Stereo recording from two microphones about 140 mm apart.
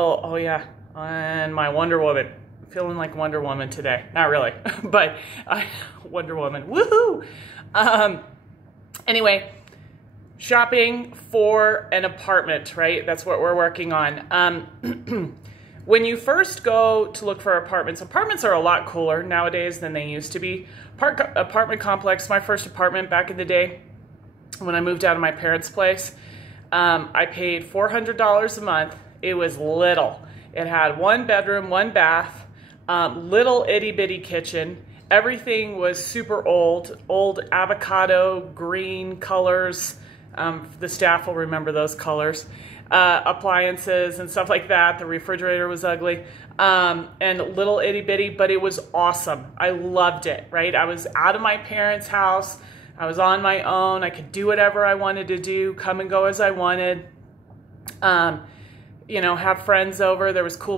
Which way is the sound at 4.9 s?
40° left (ahead or behind).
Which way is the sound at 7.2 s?
40° left (ahead or behind).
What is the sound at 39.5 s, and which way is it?
Speech, 35° left (ahead or behind).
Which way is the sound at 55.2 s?
40° left (ahead or behind).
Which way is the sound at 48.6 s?
10° left (ahead or behind).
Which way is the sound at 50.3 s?
35° left (ahead or behind).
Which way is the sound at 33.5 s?
35° left (ahead or behind).